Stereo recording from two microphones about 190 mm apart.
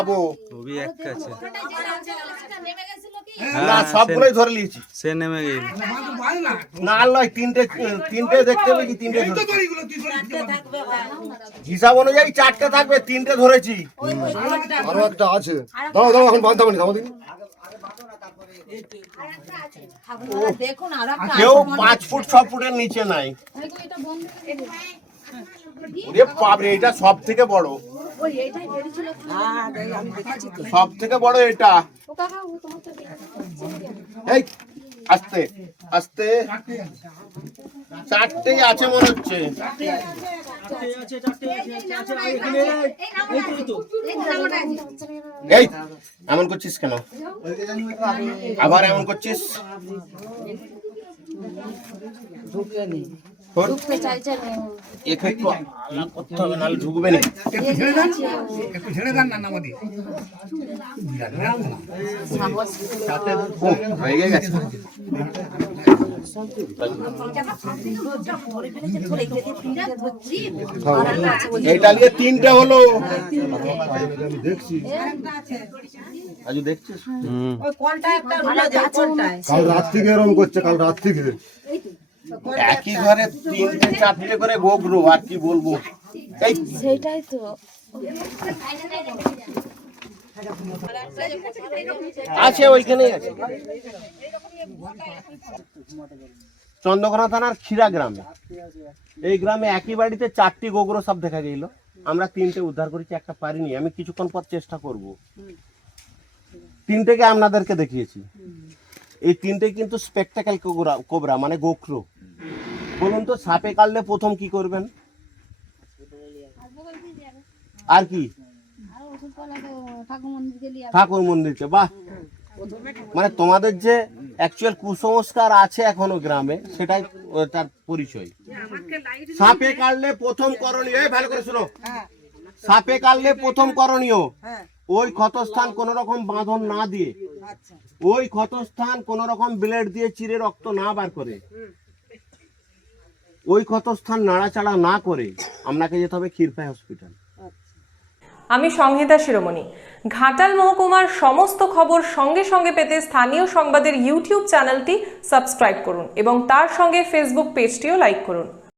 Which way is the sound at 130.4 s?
65° right (ahead or behind).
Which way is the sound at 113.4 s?
20° right (ahead or behind).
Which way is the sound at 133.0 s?
40° right (ahead or behind).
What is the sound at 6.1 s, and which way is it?
Speech, 35° right (ahead or behind).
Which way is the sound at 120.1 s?
30° left (ahead or behind).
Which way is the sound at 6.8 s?
10° right (ahead or behind).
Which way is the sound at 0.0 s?
20° right (ahead or behind).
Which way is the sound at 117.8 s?
20° right (ahead or behind).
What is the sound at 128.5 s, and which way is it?
Speech, 60° right (ahead or behind).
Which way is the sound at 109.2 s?
15° right (ahead or behind).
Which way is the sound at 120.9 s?
25° right (ahead or behind).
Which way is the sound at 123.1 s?
25° right (ahead or behind).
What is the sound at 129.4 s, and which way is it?
Speech, 45° right (ahead or behind).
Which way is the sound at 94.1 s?
35° left (ahead or behind).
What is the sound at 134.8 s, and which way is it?
Speech, 20° right (ahead or behind).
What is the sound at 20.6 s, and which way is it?
Speech, 10° right (ahead or behind).